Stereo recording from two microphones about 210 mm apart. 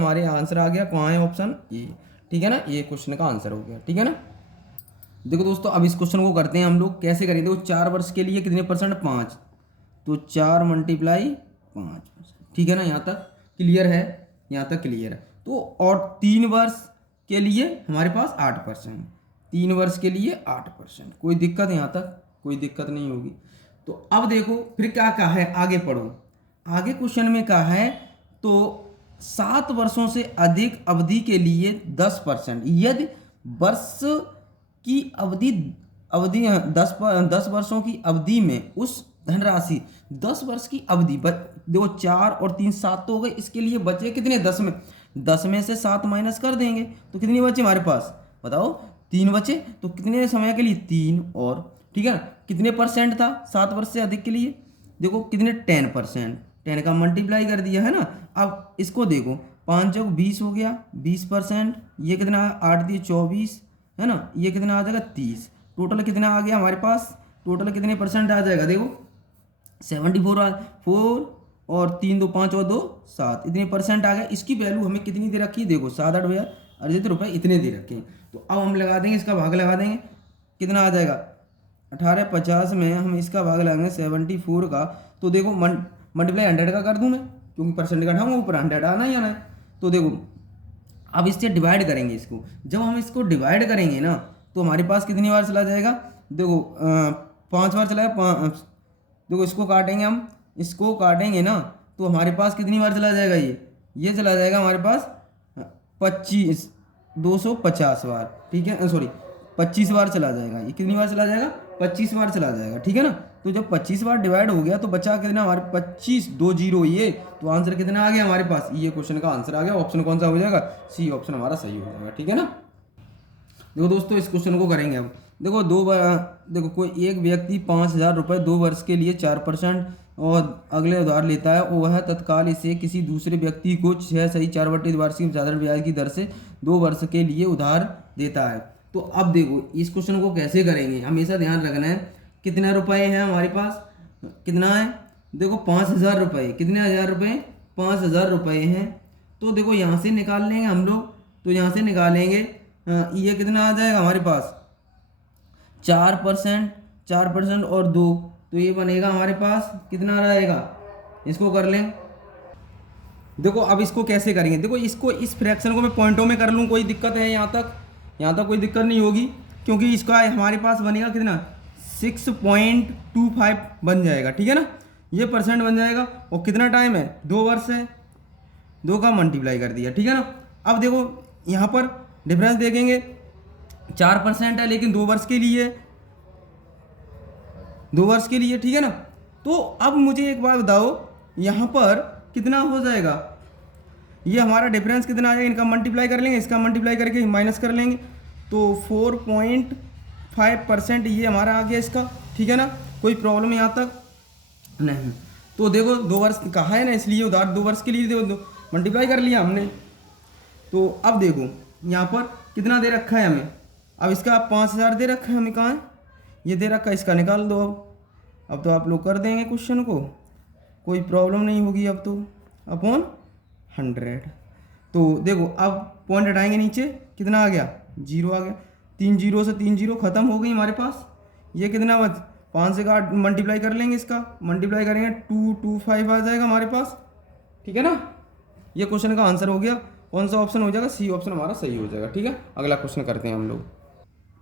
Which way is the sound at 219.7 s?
40° right (ahead or behind).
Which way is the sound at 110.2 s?
30° right (ahead or behind).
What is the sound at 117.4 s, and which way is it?
A man's voice, 35° right (ahead or behind).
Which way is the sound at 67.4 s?
35° right (ahead or behind).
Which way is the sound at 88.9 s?
20° right (ahead or behind).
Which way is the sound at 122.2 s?
25° right (ahead or behind).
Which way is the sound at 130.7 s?
25° right (ahead or behind).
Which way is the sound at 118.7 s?
30° right (ahead or behind).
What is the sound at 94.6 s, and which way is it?
Speech, 30° right (ahead or behind).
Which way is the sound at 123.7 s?
30° right (ahead or behind).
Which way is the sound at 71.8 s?
35° right (ahead or behind).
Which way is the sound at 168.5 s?
40° right (ahead or behind).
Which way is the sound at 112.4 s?
35° right (ahead or behind).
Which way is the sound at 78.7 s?
45° right (ahead or behind).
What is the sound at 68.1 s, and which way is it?
Speech, 45° right (ahead or behind).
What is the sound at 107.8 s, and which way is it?
Speech, 30° right (ahead or behind).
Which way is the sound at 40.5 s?
30° right (ahead or behind).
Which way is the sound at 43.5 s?
30° right (ahead or behind).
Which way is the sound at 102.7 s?
45° right (ahead or behind).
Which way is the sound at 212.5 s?
45° right (ahead or behind).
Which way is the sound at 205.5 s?
45° right (ahead or behind).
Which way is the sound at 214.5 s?
35° right (ahead or behind).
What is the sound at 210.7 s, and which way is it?
A man's voice, 40° right (ahead or behind).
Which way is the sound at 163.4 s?
30° right (ahead or behind).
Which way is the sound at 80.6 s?
30° right (ahead or behind).